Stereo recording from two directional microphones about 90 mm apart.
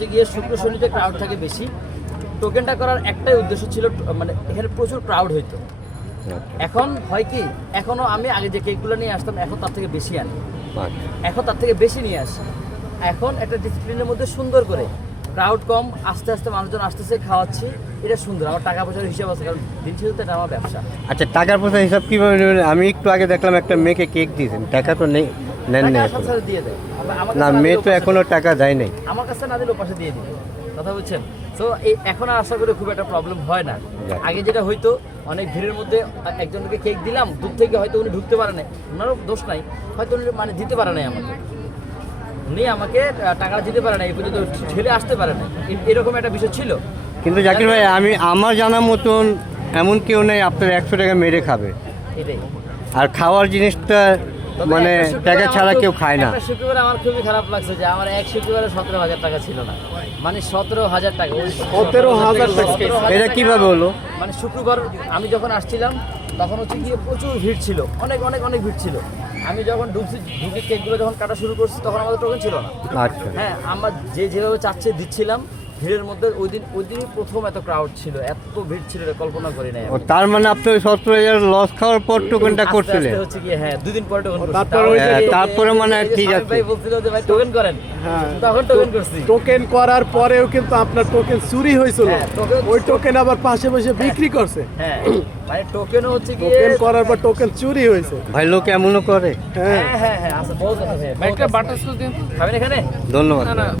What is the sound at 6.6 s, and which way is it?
Speech, 30° left (ahead or behind).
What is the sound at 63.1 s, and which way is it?
Speech, 15° left (ahead or behind).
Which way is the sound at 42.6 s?
20° left (ahead or behind).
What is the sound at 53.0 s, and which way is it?
Speech, 5° right (ahead or behind).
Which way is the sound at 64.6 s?
45° left (ahead or behind).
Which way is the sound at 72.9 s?
25° left (ahead or behind).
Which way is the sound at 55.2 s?
10° left (ahead or behind).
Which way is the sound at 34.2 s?
30° left (ahead or behind).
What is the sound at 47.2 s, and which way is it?
Speech, 10° left (ahead or behind).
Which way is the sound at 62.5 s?
5° right (ahead or behind).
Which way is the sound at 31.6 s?
25° left (ahead or behind).